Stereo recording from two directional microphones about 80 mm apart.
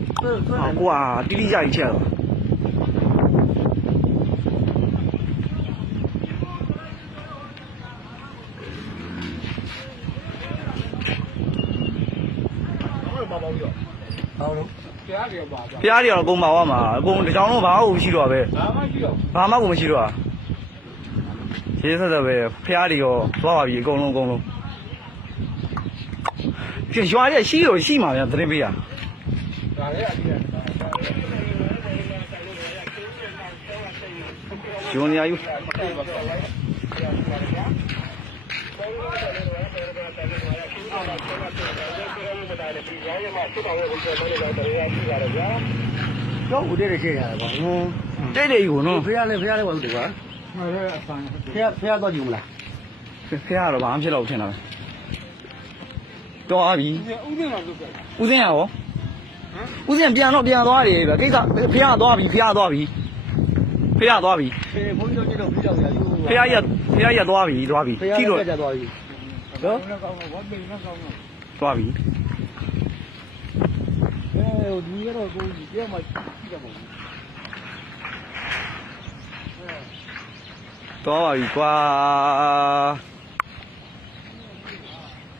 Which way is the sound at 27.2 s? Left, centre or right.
Centre.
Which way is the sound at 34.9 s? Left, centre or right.
Centre.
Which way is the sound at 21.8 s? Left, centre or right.
Right.